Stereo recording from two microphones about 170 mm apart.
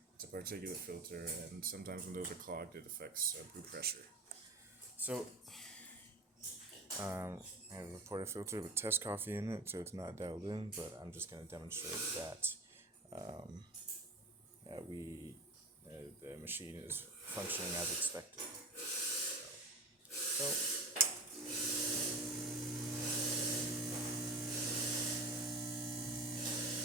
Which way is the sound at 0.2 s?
60° right (ahead or behind).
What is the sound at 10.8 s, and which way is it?
Speech, 15° right (ahead or behind).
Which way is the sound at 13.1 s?
25° right (ahead or behind).